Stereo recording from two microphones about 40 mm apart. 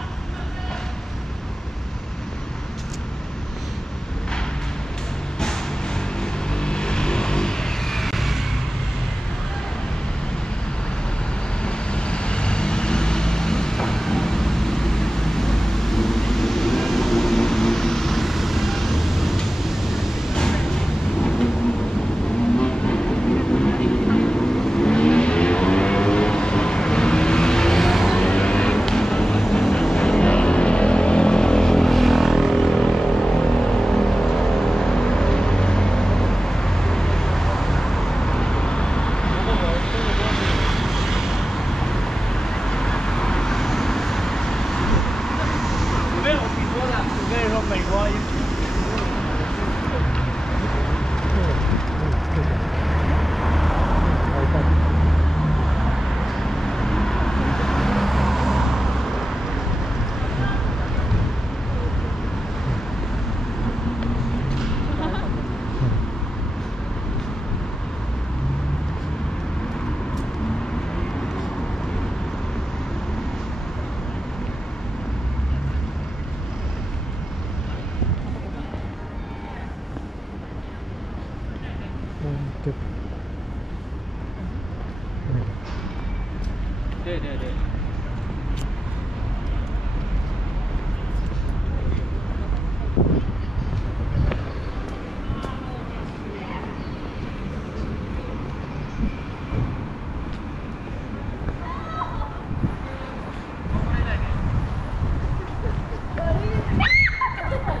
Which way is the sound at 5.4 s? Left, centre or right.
Centre.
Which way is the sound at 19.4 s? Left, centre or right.
Centre.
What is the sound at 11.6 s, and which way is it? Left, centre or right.
Vehicle, left.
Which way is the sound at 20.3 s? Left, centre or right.
Centre.